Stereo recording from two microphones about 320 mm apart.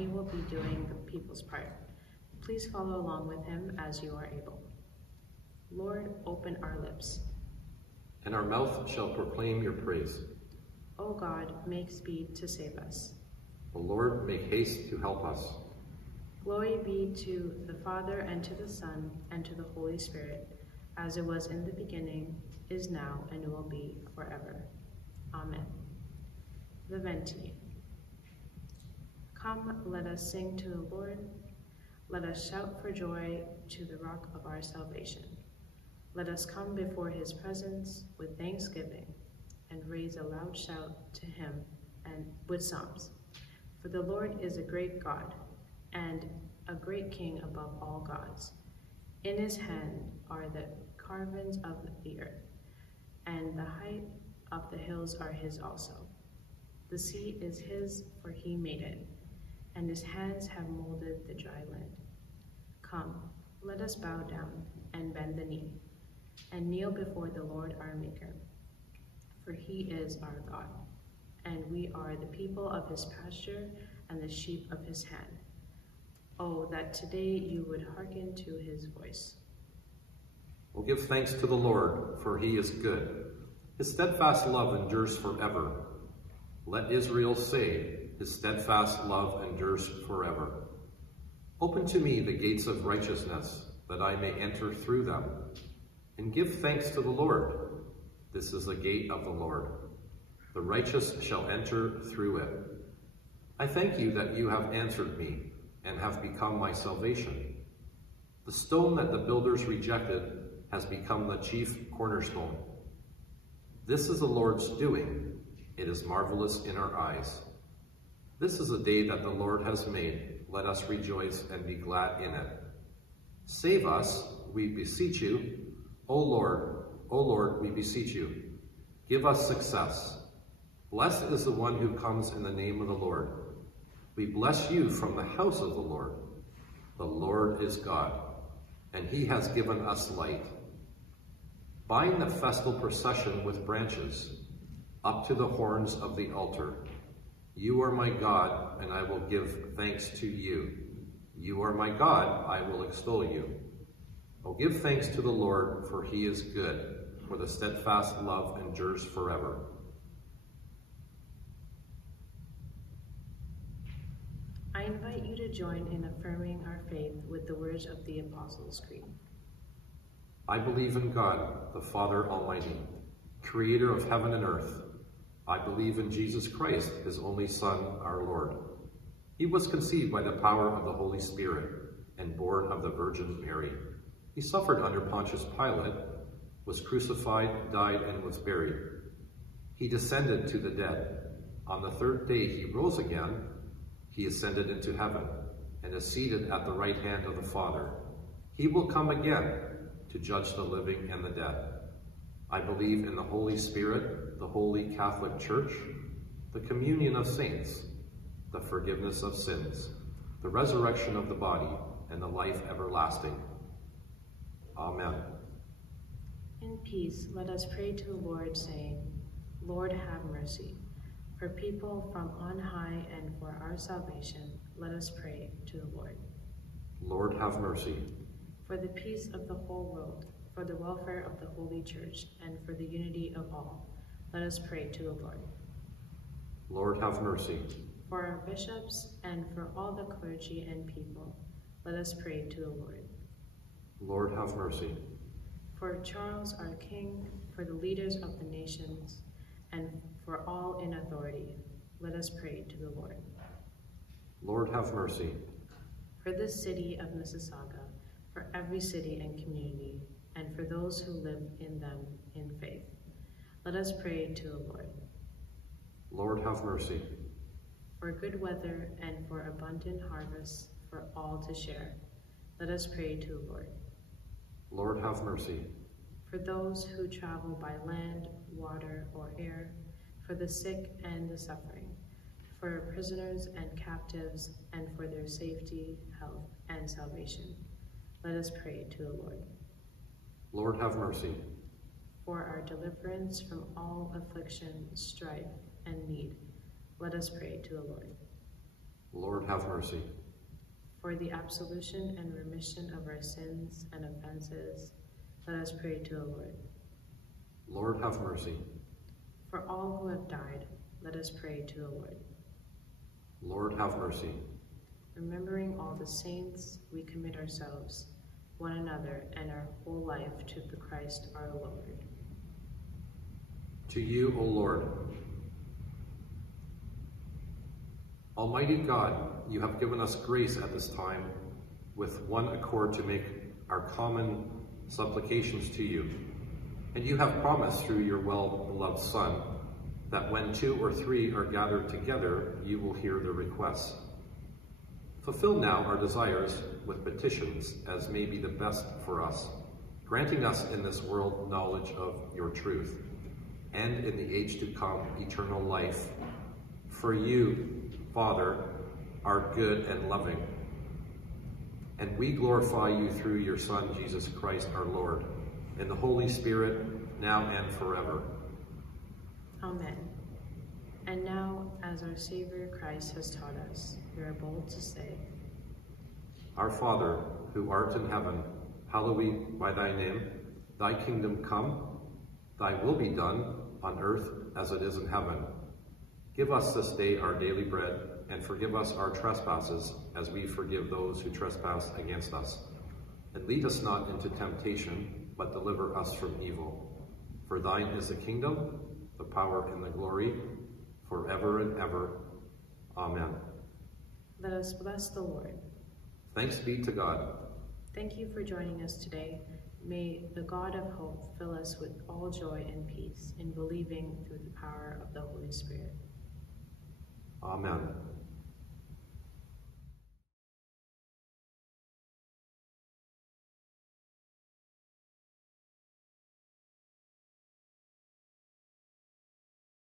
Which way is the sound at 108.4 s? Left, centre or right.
Centre.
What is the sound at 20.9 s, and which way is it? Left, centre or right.
A woman's voice, centre.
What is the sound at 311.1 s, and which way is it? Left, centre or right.
A woman's voice, centre.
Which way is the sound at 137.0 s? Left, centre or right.
Centre.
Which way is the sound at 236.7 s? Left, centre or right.
Centre.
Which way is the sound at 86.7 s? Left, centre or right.
Centre.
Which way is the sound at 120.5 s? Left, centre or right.
Centre.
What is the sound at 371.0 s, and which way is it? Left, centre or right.
A woman's voice, centre.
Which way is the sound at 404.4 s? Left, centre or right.
Centre.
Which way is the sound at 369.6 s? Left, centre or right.
Centre.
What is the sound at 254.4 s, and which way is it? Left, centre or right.
A man's voice, centre.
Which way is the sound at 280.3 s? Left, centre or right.
Centre.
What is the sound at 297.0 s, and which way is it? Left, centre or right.
A woman's voice, centre.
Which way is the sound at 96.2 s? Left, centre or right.
Centre.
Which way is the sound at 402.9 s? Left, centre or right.
Centre.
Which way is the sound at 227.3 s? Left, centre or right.
Centre.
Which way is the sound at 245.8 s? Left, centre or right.
Centre.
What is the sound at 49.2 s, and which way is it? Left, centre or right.
Speech, centre.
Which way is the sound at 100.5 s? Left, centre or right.
Centre.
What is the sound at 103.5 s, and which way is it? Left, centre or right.
A man's voice, centre.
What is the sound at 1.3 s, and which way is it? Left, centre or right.
A woman's voice, centre.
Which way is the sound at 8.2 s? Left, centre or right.
Centre.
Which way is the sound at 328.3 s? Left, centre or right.
Centre.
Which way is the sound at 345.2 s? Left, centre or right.
Centre.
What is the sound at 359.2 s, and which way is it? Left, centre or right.
A man's voice, centre.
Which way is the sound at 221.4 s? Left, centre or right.
Centre.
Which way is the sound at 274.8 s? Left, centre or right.
Centre.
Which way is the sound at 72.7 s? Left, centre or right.
Centre.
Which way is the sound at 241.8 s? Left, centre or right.
Centre.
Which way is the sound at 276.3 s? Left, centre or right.
Centre.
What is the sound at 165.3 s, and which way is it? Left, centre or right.
A woman's voice, centre.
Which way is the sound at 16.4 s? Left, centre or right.
Centre.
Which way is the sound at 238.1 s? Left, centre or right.
Centre.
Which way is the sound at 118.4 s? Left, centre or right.
Centre.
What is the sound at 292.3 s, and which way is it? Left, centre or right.
A woman's voice, centre.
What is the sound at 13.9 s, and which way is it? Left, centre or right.
A man's voice, centre.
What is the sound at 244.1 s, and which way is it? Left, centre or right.
A man's voice, centre.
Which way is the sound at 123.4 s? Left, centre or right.
Centre.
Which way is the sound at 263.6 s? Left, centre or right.
Centre.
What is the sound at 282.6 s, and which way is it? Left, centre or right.
A woman's voice, centre.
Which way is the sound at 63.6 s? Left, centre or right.
Centre.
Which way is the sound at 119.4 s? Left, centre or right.
Centre.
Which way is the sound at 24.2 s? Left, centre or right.
Centre.